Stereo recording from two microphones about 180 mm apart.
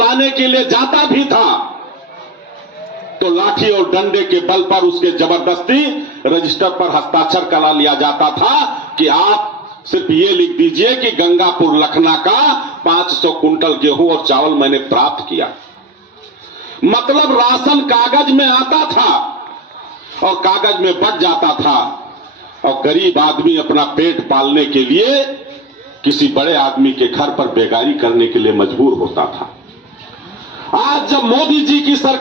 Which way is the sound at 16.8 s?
55° right (ahead or behind).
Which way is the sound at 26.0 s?
40° right (ahead or behind).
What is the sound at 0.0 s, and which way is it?
A man's voice, 55° right (ahead or behind).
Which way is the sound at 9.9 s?
50° right (ahead or behind).